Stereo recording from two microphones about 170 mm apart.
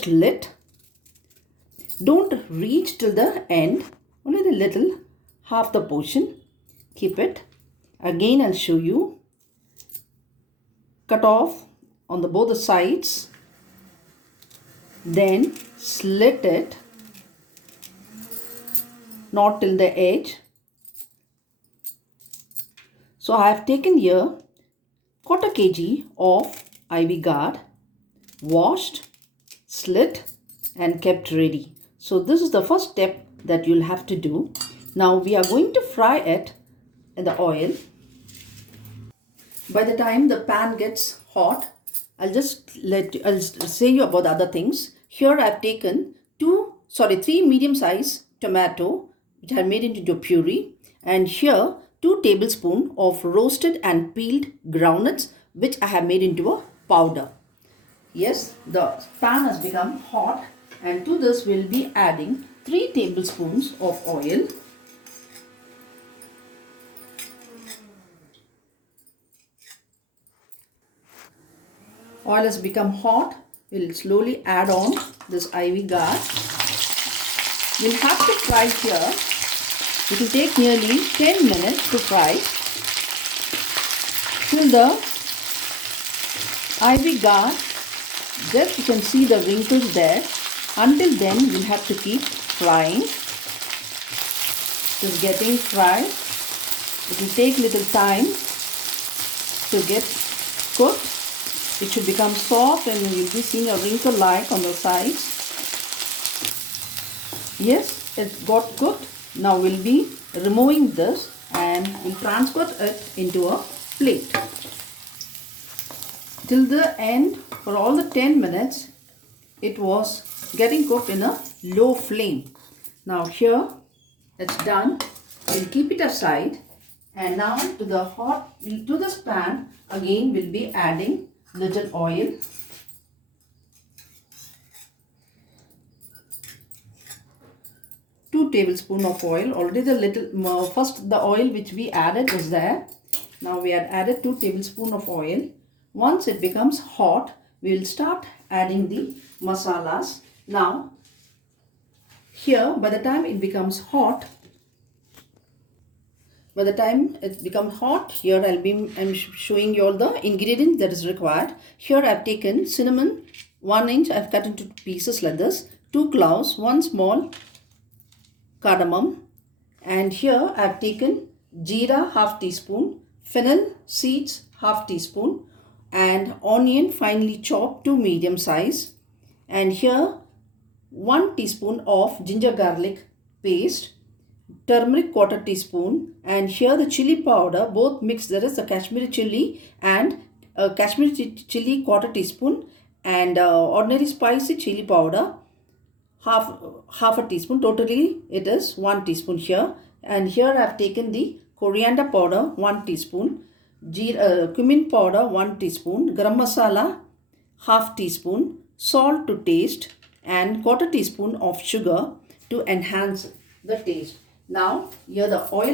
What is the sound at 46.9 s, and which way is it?
A woman's voice, 50° left (ahead or behind).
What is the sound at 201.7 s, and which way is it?
Speech, 45° left (ahead or behind).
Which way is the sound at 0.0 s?
45° left (ahead or behind).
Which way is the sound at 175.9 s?
55° left (ahead or behind).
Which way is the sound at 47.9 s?
50° left (ahead or behind).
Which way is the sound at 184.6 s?
50° left (ahead or behind).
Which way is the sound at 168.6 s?
45° left (ahead or behind).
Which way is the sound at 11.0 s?
40° left (ahead or behind).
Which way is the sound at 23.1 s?
35° left (ahead or behind).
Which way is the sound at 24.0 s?
40° left (ahead or behind).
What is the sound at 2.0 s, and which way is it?
Speech, 55° left (ahead or behind).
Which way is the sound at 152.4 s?
70° left (ahead or behind).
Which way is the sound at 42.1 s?
40° left (ahead or behind).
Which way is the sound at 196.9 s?
45° left (ahead or behind).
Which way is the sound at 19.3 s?
40° left (ahead or behind).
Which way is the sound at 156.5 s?
60° left (ahead or behind).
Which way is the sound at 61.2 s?
75° left (ahead or behind).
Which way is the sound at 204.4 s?
45° left (ahead or behind).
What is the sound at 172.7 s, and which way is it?
A woman's voice, 50° left (ahead or behind).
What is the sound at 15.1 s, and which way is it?
Speech, 40° left (ahead or behind).